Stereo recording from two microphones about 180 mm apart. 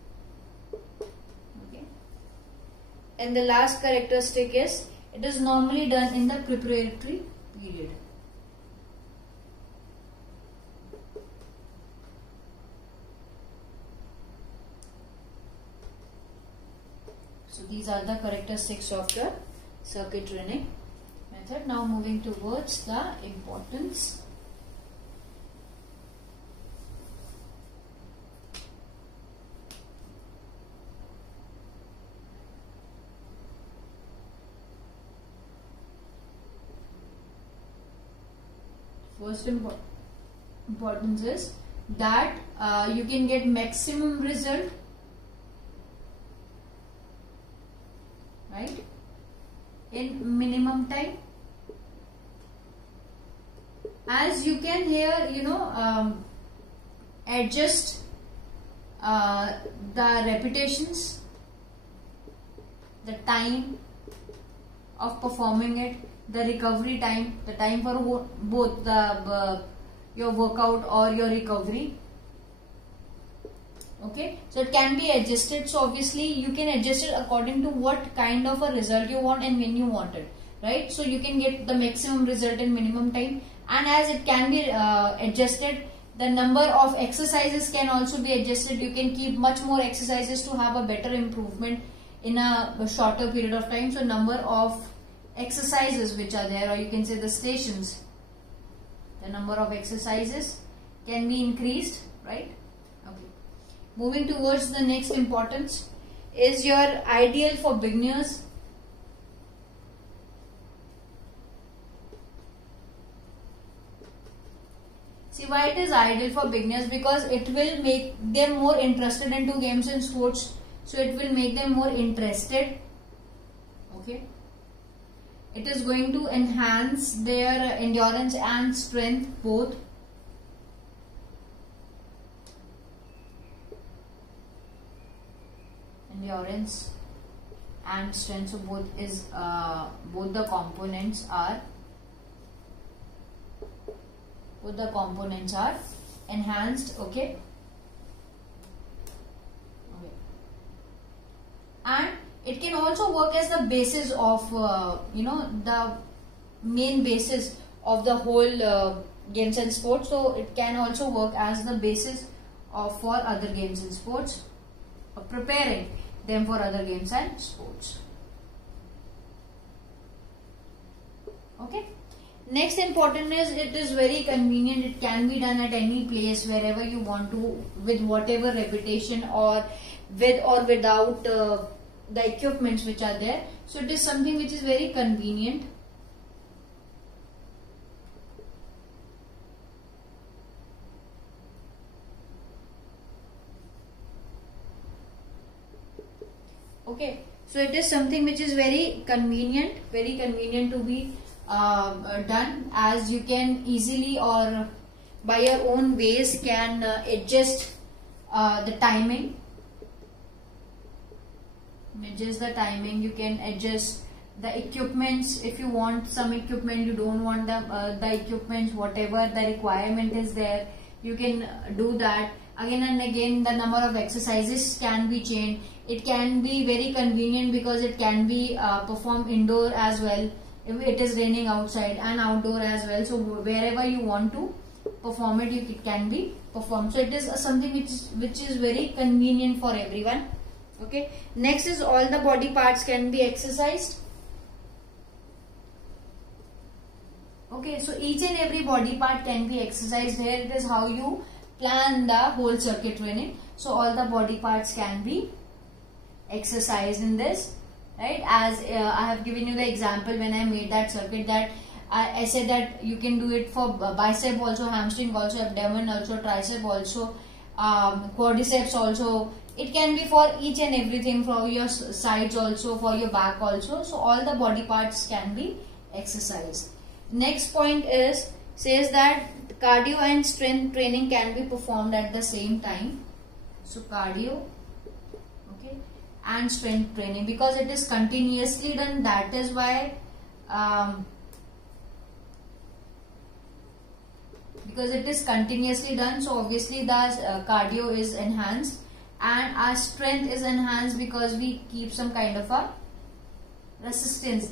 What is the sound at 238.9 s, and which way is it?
A woman's voice, 25° right (ahead or behind).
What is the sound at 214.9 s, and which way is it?
A woman's voice, 10° right (ahead or behind).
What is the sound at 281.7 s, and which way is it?
A woman's voice, 40° right (ahead or behind).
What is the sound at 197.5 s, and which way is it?
A woman's voice, 55° right (ahead or behind).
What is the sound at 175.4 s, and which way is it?
A woman's voice, 15° right (ahead or behind).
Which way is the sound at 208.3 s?
20° right (ahead or behind).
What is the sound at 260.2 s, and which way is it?
A woman's voice, 10° right (ahead or behind).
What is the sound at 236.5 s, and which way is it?
A woman's voice, 25° right (ahead or behind).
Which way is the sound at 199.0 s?
55° right (ahead or behind).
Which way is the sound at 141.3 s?
15° right (ahead or behind).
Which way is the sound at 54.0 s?
15° right (ahead or behind).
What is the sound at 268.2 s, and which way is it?
A woman's voice, 25° right (ahead or behind).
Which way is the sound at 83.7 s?
30° right (ahead or behind).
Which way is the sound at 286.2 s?
15° right (ahead or behind).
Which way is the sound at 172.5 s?
40° right (ahead or behind).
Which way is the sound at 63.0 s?
20° right (ahead or behind).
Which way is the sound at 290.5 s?
20° right (ahead or behind).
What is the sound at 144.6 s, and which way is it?
A woman's voice, 25° right (ahead or behind).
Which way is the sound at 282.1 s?
20° right (ahead or behind).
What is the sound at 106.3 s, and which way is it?
A woman's voice, 50° right (ahead or behind).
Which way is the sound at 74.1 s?
25° right (ahead or behind).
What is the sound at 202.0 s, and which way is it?
Child singing, 20° right (ahead or behind).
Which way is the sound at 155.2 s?
20° right (ahead or behind).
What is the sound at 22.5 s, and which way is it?
Speech, 30° right (ahead or behind).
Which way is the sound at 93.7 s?
20° right (ahead or behind).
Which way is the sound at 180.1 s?
40° right (ahead or behind).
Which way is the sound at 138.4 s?
15° right (ahead or behind).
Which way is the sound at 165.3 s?
15° right (ahead or behind).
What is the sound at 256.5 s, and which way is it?
A woman's voice, 10° right (ahead or behind).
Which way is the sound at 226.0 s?
15° right (ahead or behind).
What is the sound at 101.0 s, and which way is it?
A woman's voice, 15° right (ahead or behind).